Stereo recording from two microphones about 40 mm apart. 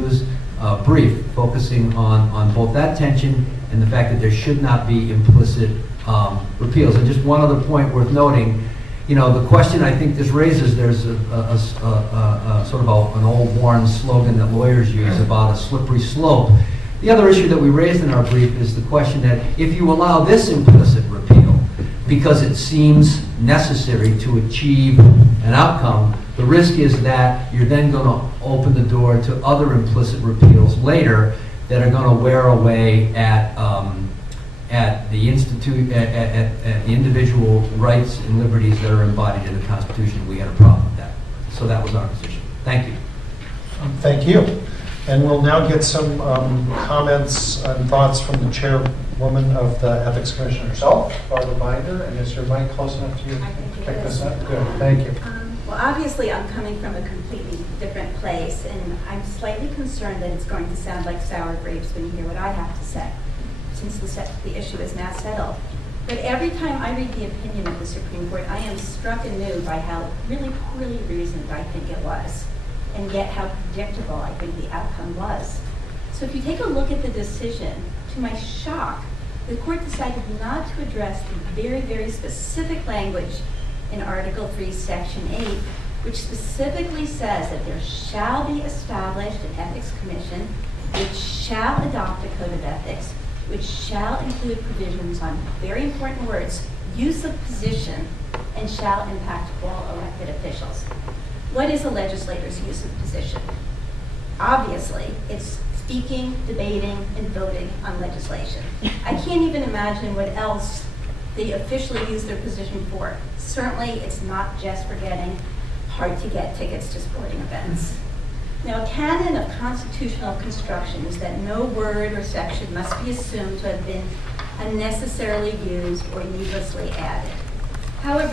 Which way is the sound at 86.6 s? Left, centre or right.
Centre.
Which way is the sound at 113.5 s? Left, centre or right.
Centre.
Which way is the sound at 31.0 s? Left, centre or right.
Centre.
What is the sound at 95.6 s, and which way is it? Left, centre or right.
A woman's voice, centre.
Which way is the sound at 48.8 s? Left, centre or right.
Centre.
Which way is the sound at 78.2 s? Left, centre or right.
Centre.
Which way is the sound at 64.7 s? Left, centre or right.
Centre.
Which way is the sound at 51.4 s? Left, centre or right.
Centre.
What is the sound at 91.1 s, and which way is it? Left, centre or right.
A woman's voice, centre.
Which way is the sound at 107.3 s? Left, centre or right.
Centre.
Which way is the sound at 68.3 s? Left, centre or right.
Centre.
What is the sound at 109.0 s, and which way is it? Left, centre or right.
A woman's voice, centre.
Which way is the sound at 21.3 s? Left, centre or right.
Centre.